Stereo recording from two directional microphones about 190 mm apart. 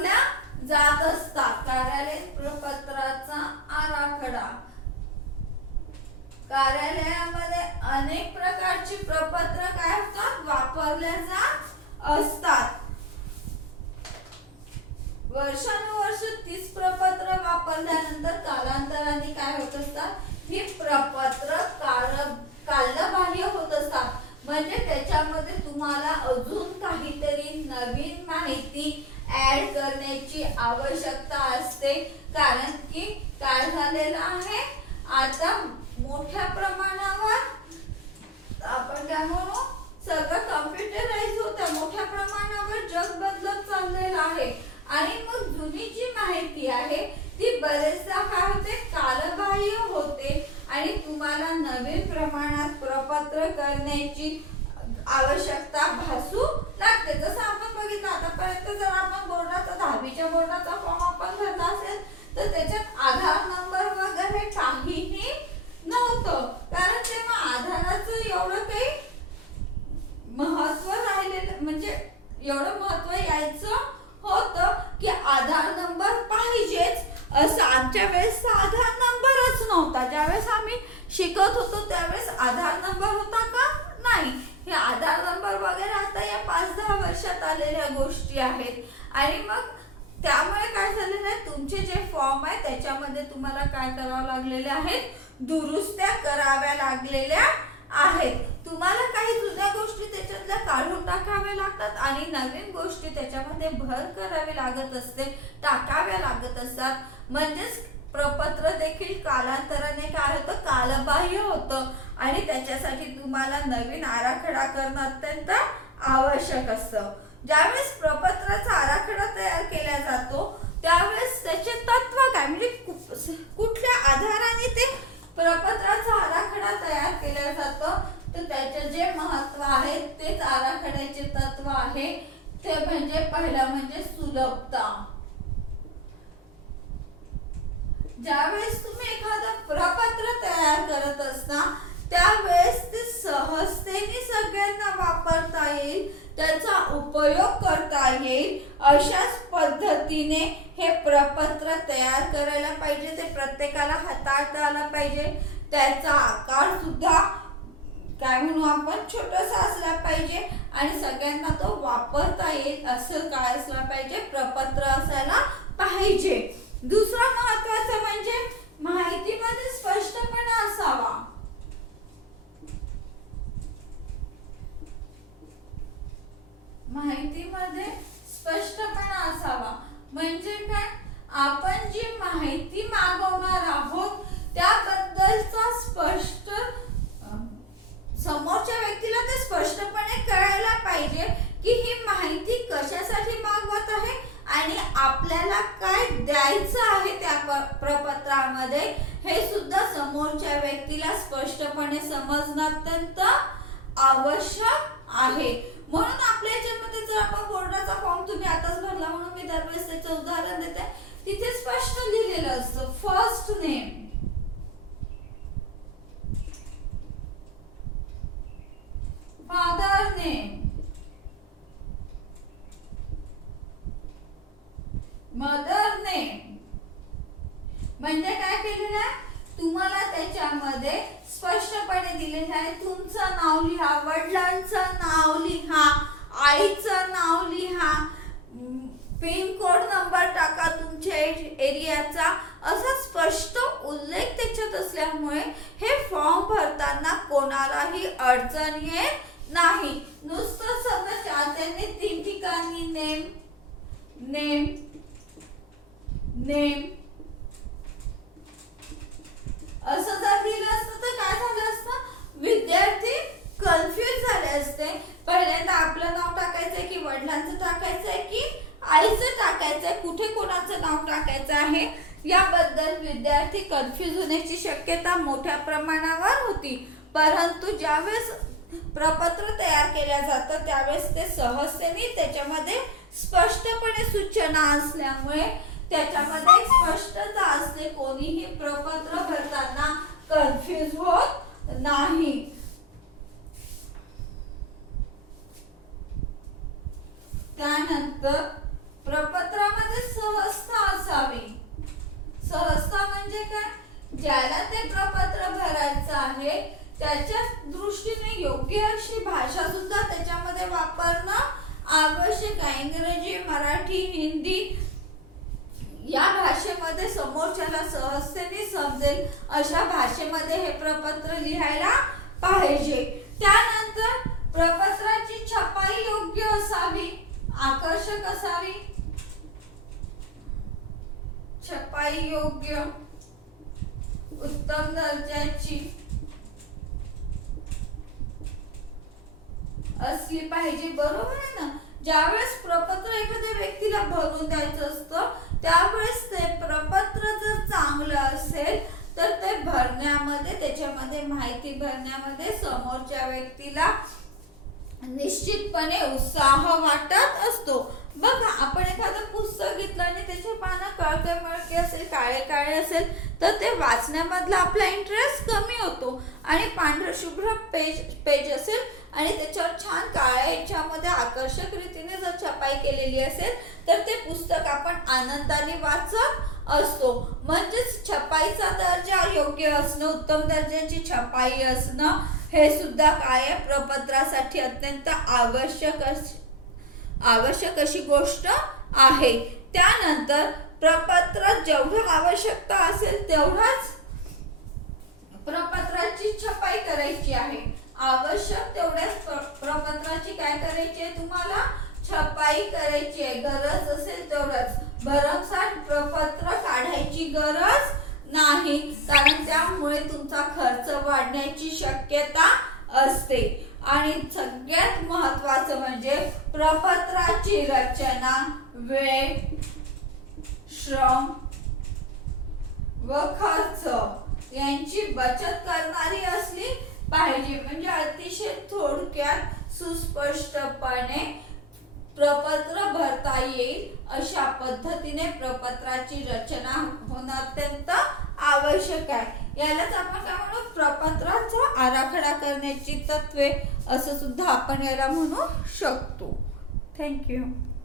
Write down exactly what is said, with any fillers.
जात असतात. कार्यालय प्रपत्राचा आराखडा. कार्यालयामध्ये अनेक प्रकारची प्रपत्र काय असतात वापरल्या जात असतात. वर्षानुवर्ष तीस प्रपत्र वापरल्यानंतर कालांतराने काय होत असतात ही प्रपत्र कालबाह्य होत असतात. म्हणजे त्याच्यामध्ये तुम्हाला अजून काहीतरी नवीन माहिती ऍड करण्याची आवश्यकता असते. कारण की काय झालेलं आहे आता मोठ्या प्रमाणावर आपण काय म्हणू सगळं कॉम्प्युटराइज होतं. मोठ्या प्रमाणावर जग बदलत चाललेलं आहे आणि मग जुनी जी माहिती आहे ती बरेचदा काय होते कालबाह्य होते आणि तुम्हाला नवीन प्रमाणात प्रपत्र करण्याची आवश्यकता भासू लागते. जसं आपण बघितलं आतापर्यंत जर आपण बोर्डाचा दहावीच्या बोर्डाचा फॉर्म आपण भरला असेल तर त्याच्यात आधार नंबर वगैरे काहीही नव्हतं. कारण तेव्हा आधाराचं एवढं काही महत्व राहिलेलं म्हणजे एवढं महत्व यायचं होतं की आधार नंबर पाहिजेच असं. आमच्या वेळेस आधार नंबरच नव्हता. ज्यावेळेस आम्ही शिकत होतो त्यावेळेस आधार नंबर होता का नाही. हे आधार नंबर वगैरे आता या पाच दहा वर्षात आलेल्या गोष्टी आहेत. आणि मग त्यामुळे काय झालेलं आहे तुमचे जे फॉर्म आहे त्याच्यामध्ये तुम्हाला काय करावं लागलेले आहेत दुरुस्त्या कराव्या लागलेल्या आहेत. तुम्हाला काही जुन्या गोष्टी त्याच्यातल्या काढून टाकाव्या लागतात आणि नवीन गोष्टी त्याच्यामध्ये भर करावी लागत असते टाकाव्या लागत असतात. म्हणजेच प्रपत्र देखील कालांतराने काय होतं कालबाह्य होतं आणि त्याच्यासाठी तुम्हाला नवीन आराखडा करणं अत्यंत आवश्यक असतं. ज्यावेळेस प्रपत्राचा आराखडा तयार केला जातो त्यावेळेस त्याचे तत्व काय म्हणजे कुठल्या आधाराने ते प्रपत्राचा आराखडा तयार केला जातो तर त्याचे जे महत्व आहे तेच आराखड्याचे तत्व आहे ते म्हणजे पहिला म्हणजे सुलभता. ज्यावेळेस तुम्ही एखादं प्रपत्र तयार करत असता त्यावेळेस ते सहजतेने सगळ्यांना वापरता येईल त्याचा उपयोग करता येईल अशाच पद्धतीने हे प्रपत्र तयार करायला पाहिजे. ते प्रत्येकाला हाताळता आलं पाहिजे. त्याचा आकार सुद्धा काय म्हणू आपण छोटासा असला पाहिजे आणि सगळ्यांना तो वापरता येईल असं काय असलं पाहिजे प्रपत्र असायला पाहिजे. दुसरा महत्वाचं म्हणजे माहितीमध्ये स्पष्टपणा असावा. माहितीमध्ये स्पष्टपणा असावा म्हणजे काय आपण जी माहिती मागवणार आहोत त्याबद्दलचा स्पष्ट समोरच्या व्यक्तीला ते स्पष्टपणे कळायला पाहिजे की ही माहिती कशासाठी मागवत आहे आणि आपल्याला काय द्यायचं आहे त्या प्रपत्रामध्ये हे सुद्धा समोरच्या व्यक्तीला स्पष्टपणे समजणं अत्यंत आवश्यक आहे. म्हणून आपल्या याच्यामध्ये जर आपण बोर्डाचा फॉर्म तुम्ही आताच भरला म्हणून मी दरवेळेस त्याचं उदाहरण देते. तिथे स्पष्ट लिहिलेलं असतं first name father name mother name म्हणजे काय केलेलं आहे, तुम्हाला त्याच्यामध्ये स्पष्टपणे दिलेलं आहे तुमचं नाव लिहा, वडिलांचं नाव लिहा, आईचं नाव लिहा, पिन कोड नंबर टाका तुमच्या एरियाचा, असा स्पष्ट उल्लेख त्याच्यात असल्यामुळे हे फॉर्म भरताना कोणालाही अडचण येत नाही. नुसतं समजा चाहत्याने तीन ठिकाणी नेम नेम नेम असं जर दिलं असतं तर काय झालं असतं, विद्यार्थी कन्फ्यूज झाले असते. पहिल्यांदा आपलं नाव टाकायचंय की वडिलांचं टाकायचंय की आईचं टाकायचंय, कुठे कोणाचं नाव टाकायचं आहे याबद्दल विद्यार्थी कन्फ्यूज होण्याची शक्यता मोठ्या प्रमाणावर होती. परंतु ज्यावेळेस प्रपत्र तयार केल्या जातं त्यावेळेस ते सहजतेने त्याच्यामध्ये स्पष्टपणे सूचना असल्यामुळे त्याच्यामध्ये स्पष्टता असते, कोणीही प्रपत्र भरताना कन्फ्यूज होत नाही. त्यानंतर प्रपत्रामध्ये सहजता असावी. सहजता म्हणजे काय, ज्याला ते प्रपत्र भरायचं आहे त्याच्या दृष्टीने योग्य अशी भाषा सुद्धा त्याच्यामध्ये वापरणं आवश्यक आहे. इंग्रजी, मराठी, हिंदी या भाषेमध्ये समोरच्याला सहजतेने समजेल अशा भाषेमध्ये हे प्रपत्र लिहायला पाहिजे. त्यानंतर प्रपत्राची छपाई योग्य असावी, आकर्षक असावी. छपाई योग्य, उत्तम दर्जाची असली पाहिजे. बरोबर आहे ना. ज्यावेळेस प्रपत्र एखाद्या व्यक्तीला भरून द्यायचं असतं त्यावेळेस ते प्रपत्र जर चांगलं असेल तर ते भरण्यामध्ये, त्याच्यामध्ये माहिती भरण्यामध्ये समोरच्या व्यक्तीला निश्चितपणे उत्साह वाटत असतो. बघा, आपण एखादं पुस्तक घेतलं आणि त्याचे पानं कळके मळके असेल, काळे काळे असेल तर ते वाचण्यामधला आपला इंटरेस्ट कमी होतो. आणि पांढरं शुभ्र पेज पेज असेल आणि त्याच्यावर छान काळ्या याच्यामध्ये आकर्षक रीतीने जर छपाई केलेली असेल तर ते पुस्तक आपण आनंदाने वाचत असतो. म्हणजेच छपाईचा दर्जा योग्य असणं, उत्तम दर्जाची छपाई असणं हे सुद्धा काय प्रपत्रासाठी अत्यंत आवश्यक आवश्यक अशी गोष्ट आहे. त्यानंतर प्रपत्रात जेवढं आवश्यकता असेल तेवढाच प्रपत्राची छपाई करायची आहे. आवश्यक तेवढ्याच प्रपत्राची काय करायची आहे, तुम्हाला छपाई करायची आहे. गरज असेल तेवढंच, भरमसाठ प्रपत्र काढायची गरज नाही, कारण त्यामुळे तुमचा खर्च वाढण्याची शक्यता असते. आणि सगळ्यात महत्त्वाचं म्हणजे प्रपत्राची रचना वेळ, श्रम व खर्च यांची बचत करणारी असली पाहिजे. म्हणजे अतिशय थोडक्यात सुस्पष्टपणे प्रपत्र भरता येईल अशा पद्धतीने प्रपत्राची रचना होणं अत्यंत आवश्यक आहे. यालाच आपण काय म्हणू, प्रपत्राचा आराखडा करण्याची तत्वे असं सुद्धा आपण याला म्हणू शकतो. थँक्यू.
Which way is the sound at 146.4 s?
20° right (ahead or behind).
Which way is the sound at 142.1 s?
15° right (ahead or behind).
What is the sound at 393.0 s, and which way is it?
A woman's voice, 60° right (ahead or behind).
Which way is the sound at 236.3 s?
Centre (ahead or behind).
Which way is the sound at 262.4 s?
25° right (ahead or behind).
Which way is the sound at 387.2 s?
45° right (ahead or behind).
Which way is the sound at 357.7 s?
60° left (ahead or behind).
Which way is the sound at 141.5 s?
20° right (ahead or behind).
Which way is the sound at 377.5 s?
25° right (ahead or behind).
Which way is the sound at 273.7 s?
20° right (ahead or behind).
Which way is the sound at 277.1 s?
5° right (ahead or behind).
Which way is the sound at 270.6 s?
45° right (ahead or behind).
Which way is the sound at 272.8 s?
40° right (ahead or behind).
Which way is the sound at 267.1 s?
25° right (ahead or behind).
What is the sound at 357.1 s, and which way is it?
A woman's voice, 40° left (ahead or behind).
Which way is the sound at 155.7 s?
25° right (ahead or behind).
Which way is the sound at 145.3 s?
15° right (ahead or behind).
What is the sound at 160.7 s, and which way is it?
A woman's voice, 25° right (ahead or behind).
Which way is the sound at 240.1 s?
5° right (ahead or behind).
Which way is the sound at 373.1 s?
25° right (ahead or behind).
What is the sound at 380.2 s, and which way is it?
A woman's voice, 50° right (ahead or behind).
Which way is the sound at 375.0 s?
20° right (ahead or behind).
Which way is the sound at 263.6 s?
15° right (ahead or behind).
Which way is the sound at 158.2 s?
25° right (ahead or behind).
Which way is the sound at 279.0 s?
20° right (ahead or behind).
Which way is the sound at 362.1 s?
10° right (ahead or behind).